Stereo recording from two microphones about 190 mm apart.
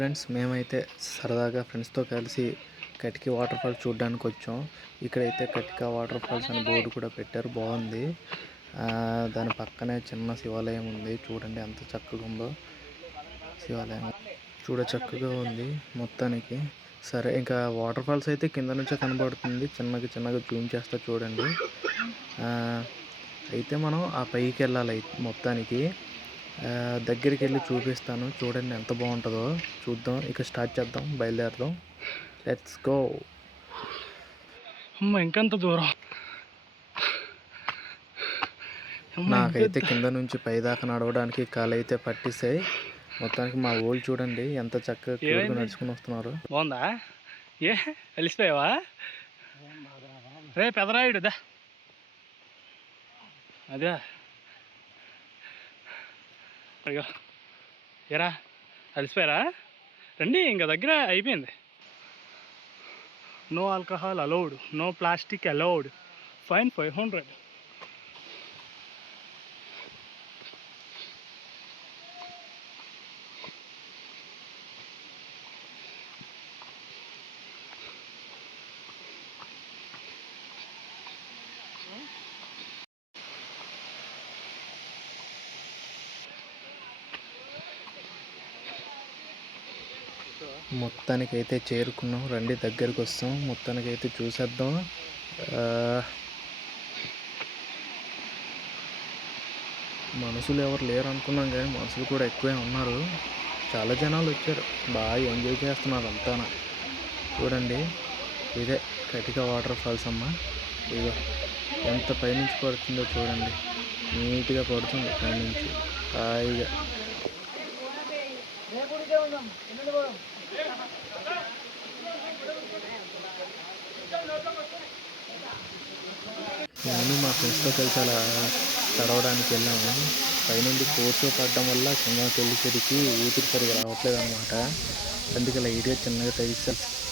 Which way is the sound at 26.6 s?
Centre (ahead or behind).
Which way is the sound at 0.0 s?
Centre (ahead or behind).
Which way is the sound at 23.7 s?
Centre (ahead or behind).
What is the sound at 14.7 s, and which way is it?
Speech, centre (ahead or behind).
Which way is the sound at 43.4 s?
5° left (ahead or behind).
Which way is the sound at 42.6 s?
20° left (ahead or behind).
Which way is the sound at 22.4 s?
Centre (ahead or behind).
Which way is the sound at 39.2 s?
Centre (ahead or behind).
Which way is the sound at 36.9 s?
10° left (ahead or behind).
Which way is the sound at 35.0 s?
10° left (ahead or behind).